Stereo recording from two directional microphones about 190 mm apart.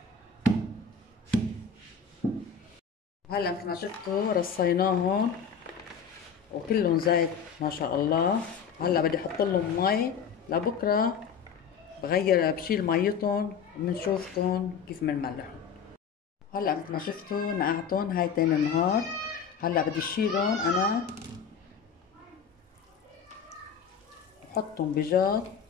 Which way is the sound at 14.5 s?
55° left (ahead or behind).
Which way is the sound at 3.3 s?
55° left (ahead or behind).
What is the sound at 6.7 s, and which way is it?
Speech, 55° left (ahead or behind).